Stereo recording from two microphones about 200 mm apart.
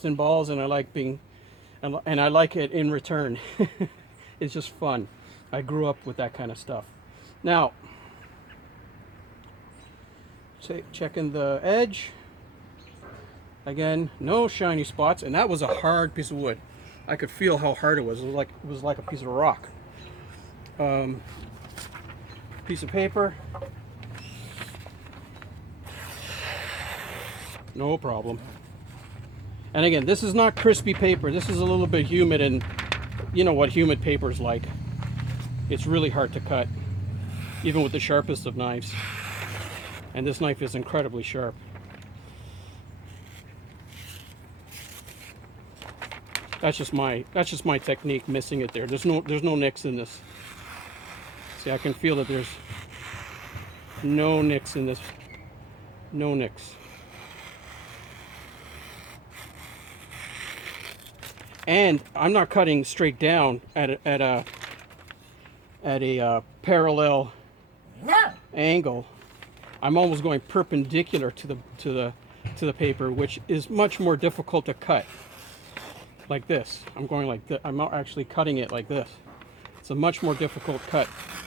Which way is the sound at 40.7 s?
35° right (ahead or behind).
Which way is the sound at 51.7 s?
35° right (ahead or behind).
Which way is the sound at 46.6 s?
30° right (ahead or behind).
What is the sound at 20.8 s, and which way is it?
Speech, 50° right (ahead or behind).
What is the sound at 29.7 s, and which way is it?
Speech, 30° right (ahead or behind).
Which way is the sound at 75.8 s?
10° right (ahead or behind).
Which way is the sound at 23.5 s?
5° right (ahead or behind).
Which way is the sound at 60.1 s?
5° right (ahead or behind).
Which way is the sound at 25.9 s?
5° right (ahead or behind).